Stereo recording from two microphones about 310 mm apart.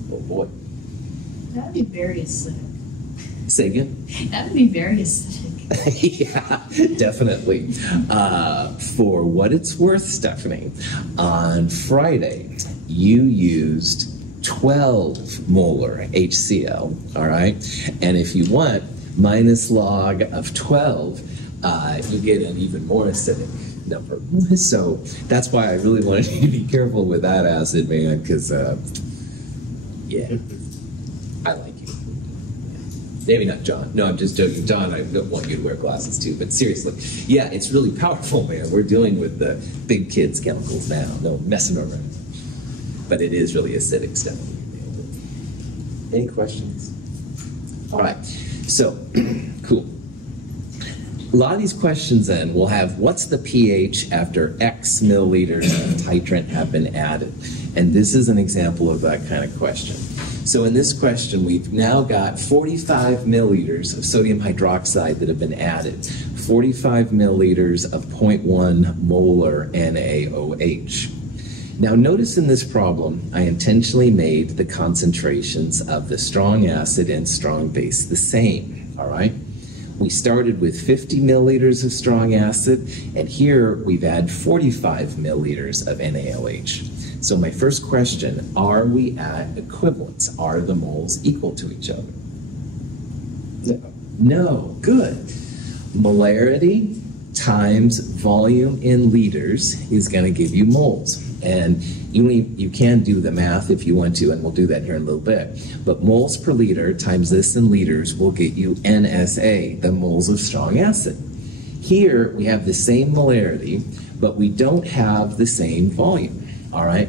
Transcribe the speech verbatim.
Oh boy. That would be very acidic. Say again? That would be very acidic. Yeah, definitely. Uh, for what it's worth, Stephanie, on Friday, you used twelve molar H C l, all right? And if you want, minus log of twelve, uh, you get an even more acidic number. So that's why I really wanted you to be careful with that acid, man, because, uh, yeah, I like you. Maybe not John. No, I'm just joking. John, I don't want you to wear glasses too, but seriously, yeah, it's really powerful, man. We're dealing with the big kids' chemicals now. No messing around. But it is really acidic stuff. Any questions? All right, so, cool. A lot of these questions then will have, what's the pH after X milliliters of titrant have been added? And this is an example of that kind of question. So in this question, we've now got forty-five milliliters of sodium hydroxide that have been added, forty-five milliliters of zero point one molar N A O H. Now notice in this problem, I intentionally made the concentrations of the strong acid and strong base the same, all right? We started with fifty milliliters of strong acid, and here we've added forty-five milliliters of N A O H. So my first question, are we at equivalence? Are the moles equal to each other? No, good. Molarity times volume in liters is going to give you moles. And you, you can do the math if you want to, and we'll do that here in a little bit. But moles per liter times this in liters will get you N S A, the moles of strong acid. Here we have the same molarity, but we don't have the same volume. All right,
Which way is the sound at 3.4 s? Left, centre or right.
Right.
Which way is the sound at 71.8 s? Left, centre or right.
Right.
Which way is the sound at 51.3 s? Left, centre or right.
Right.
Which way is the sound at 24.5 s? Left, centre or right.
Right.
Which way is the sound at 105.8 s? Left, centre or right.
Right.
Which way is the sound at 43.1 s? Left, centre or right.
Right.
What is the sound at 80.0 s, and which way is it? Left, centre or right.
Speech, right.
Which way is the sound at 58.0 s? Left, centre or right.
Right.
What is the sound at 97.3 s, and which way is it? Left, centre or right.
Speech, right.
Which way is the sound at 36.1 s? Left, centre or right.
Right.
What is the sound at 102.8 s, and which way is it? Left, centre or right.
Speech, right.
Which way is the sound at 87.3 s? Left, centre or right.
Right.